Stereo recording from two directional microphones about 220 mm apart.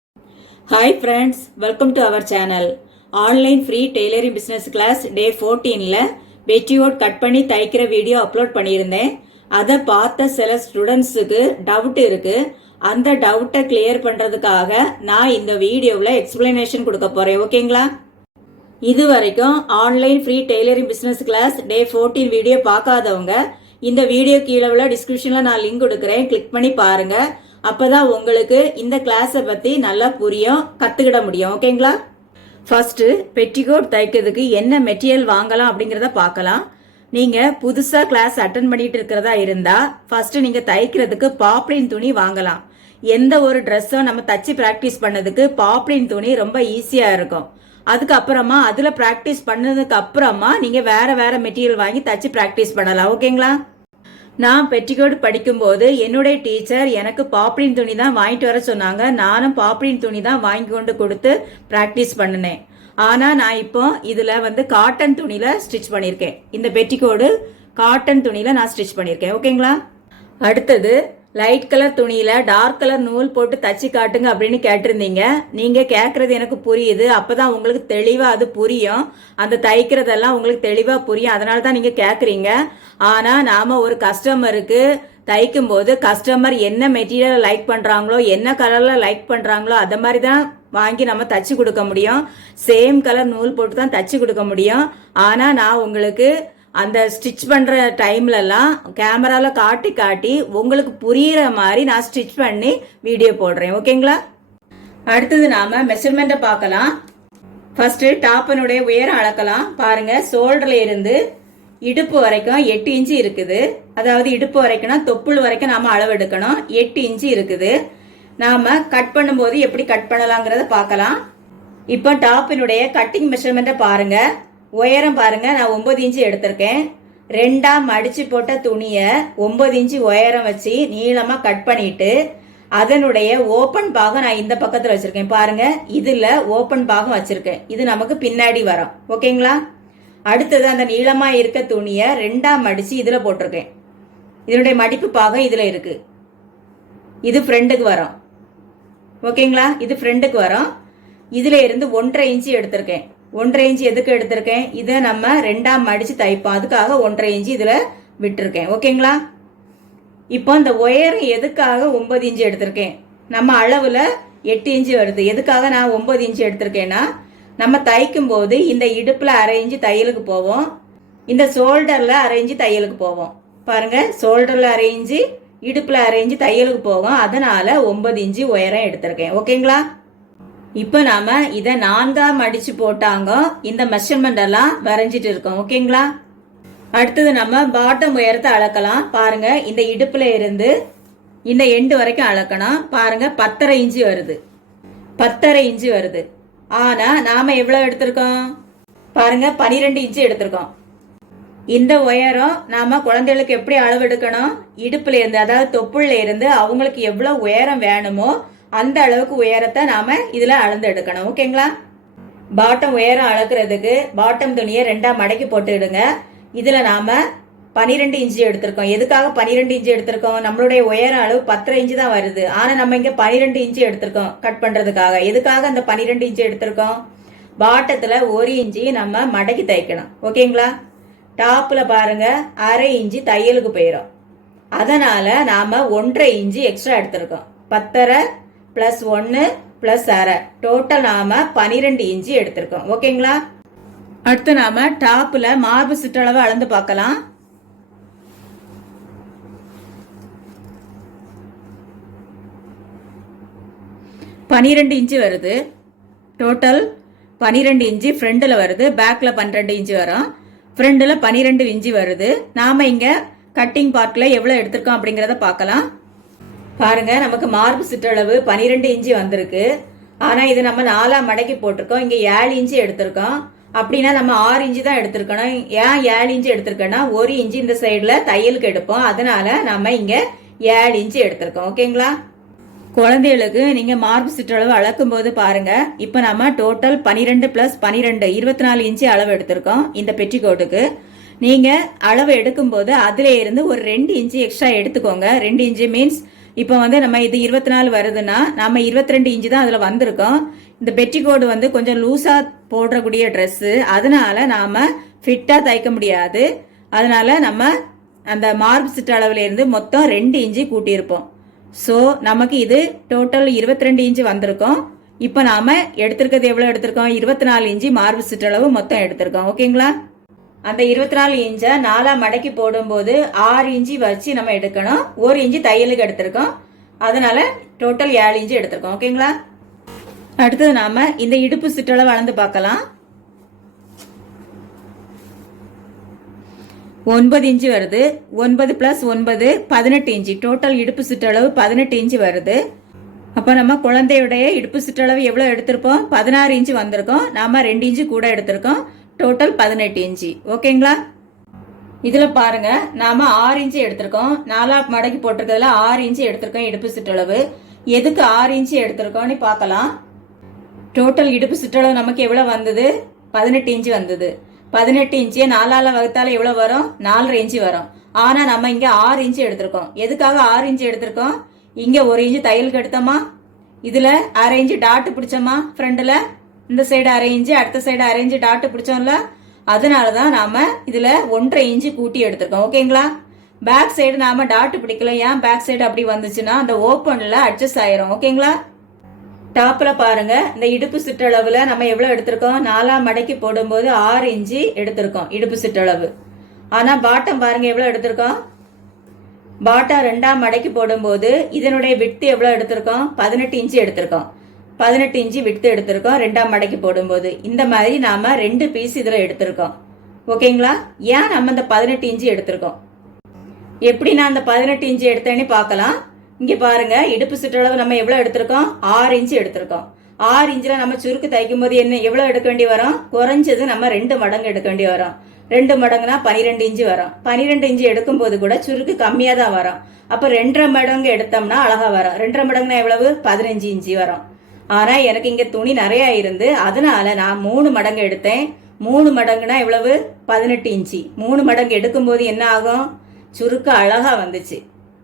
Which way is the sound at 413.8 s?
40° right (ahead or behind).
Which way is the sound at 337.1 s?
50° right (ahead or behind).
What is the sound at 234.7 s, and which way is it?
A woman's voice, 40° right (ahead or behind).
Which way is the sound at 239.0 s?
40° right (ahead or behind).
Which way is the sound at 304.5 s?
50° right (ahead or behind).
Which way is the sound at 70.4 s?
45° right (ahead or behind).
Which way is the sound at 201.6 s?
45° right (ahead or behind).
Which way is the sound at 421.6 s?
40° right (ahead or behind).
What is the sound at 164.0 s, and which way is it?
A woman's voice, 40° right (ahead or behind).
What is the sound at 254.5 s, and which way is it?
A woman's voice, 50° right (ahead or behind).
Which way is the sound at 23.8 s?
25° left (ahead or behind).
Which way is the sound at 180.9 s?
45° right (ahead or behind).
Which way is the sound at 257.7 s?
50° right (ahead or behind).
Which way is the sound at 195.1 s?
45° right (ahead or behind).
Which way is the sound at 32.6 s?
45° right (ahead or behind).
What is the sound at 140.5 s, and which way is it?
A woman's voice, 40° right (ahead or behind).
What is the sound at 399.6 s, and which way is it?
A woman's voice, 45° right (ahead or behind).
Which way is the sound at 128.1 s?
40° right (ahead or behind).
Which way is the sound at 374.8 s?
50° right (ahead or behind).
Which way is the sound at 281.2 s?
40° right (ahead or behind).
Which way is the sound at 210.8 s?
45° right (ahead or behind).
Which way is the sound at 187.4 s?
45° right (ahead or behind).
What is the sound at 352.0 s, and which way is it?
A woman's voice, 50° right (ahead or behind).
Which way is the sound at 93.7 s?
45° right (ahead or behind).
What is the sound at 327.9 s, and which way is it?
A woman's voice, 45° right (ahead or behind).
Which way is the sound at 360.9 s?
50° right (ahead or behind).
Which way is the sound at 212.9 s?
40° right (ahead or behind).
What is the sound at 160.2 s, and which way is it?
A woman's voice, 40° right (ahead or behind).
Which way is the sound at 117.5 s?
45° right (ahead or behind).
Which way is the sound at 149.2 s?
40° right (ahead or behind).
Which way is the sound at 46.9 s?
40° right (ahead or behind).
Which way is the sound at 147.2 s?
40° right (ahead or behind).